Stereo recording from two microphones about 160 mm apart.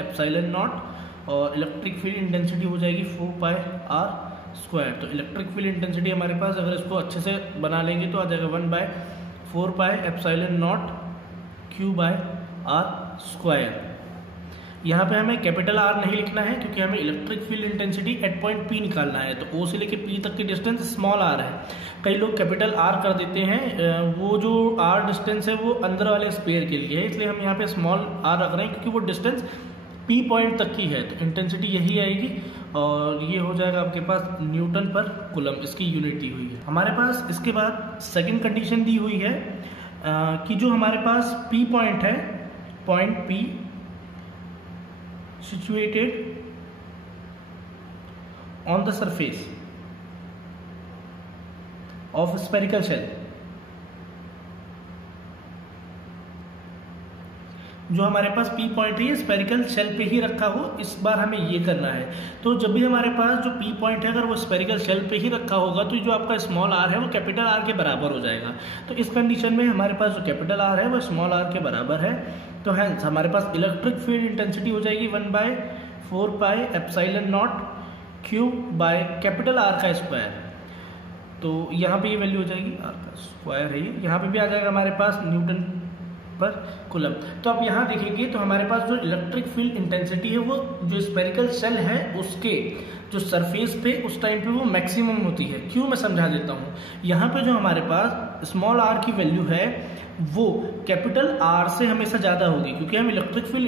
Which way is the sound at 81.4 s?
35° right (ahead or behind).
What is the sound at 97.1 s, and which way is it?
A man's voice, 40° right (ahead or behind).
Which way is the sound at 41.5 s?
40° right (ahead or behind).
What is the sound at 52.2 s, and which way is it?
A man's voice, 35° right (ahead or behind).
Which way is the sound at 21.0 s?
35° right (ahead or behind).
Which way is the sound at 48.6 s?
35° right (ahead or behind).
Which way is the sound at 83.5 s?
35° right (ahead or behind).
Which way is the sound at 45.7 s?
35° right (ahead or behind).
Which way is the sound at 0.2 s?
40° right (ahead or behind).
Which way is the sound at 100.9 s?
40° right (ahead or behind).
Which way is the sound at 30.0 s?
30° right (ahead or behind).